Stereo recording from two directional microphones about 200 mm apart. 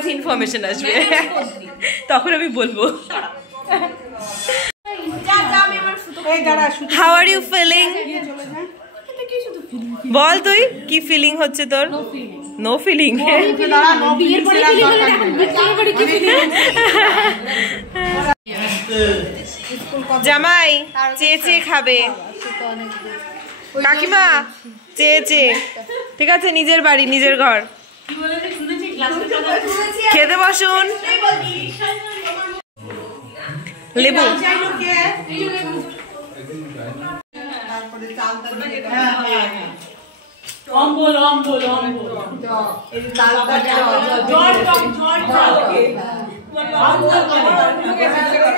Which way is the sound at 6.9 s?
5° right (ahead or behind).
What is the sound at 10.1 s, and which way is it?
A woman's voice, 10° right (ahead or behind).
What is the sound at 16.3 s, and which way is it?
Laughter, 5° right (ahead or behind).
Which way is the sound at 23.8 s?
20° right (ahead or behind).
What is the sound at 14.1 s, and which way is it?
A woman's voice, 35° left (ahead or behind).